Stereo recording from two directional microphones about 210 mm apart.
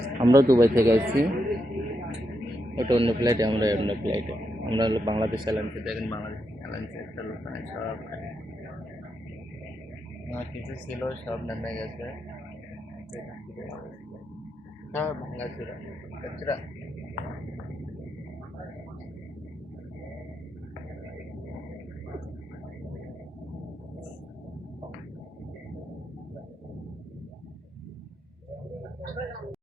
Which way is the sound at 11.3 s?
5° left (ahead or behind).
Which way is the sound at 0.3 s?
15° right (ahead or behind).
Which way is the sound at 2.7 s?
25° right (ahead or behind).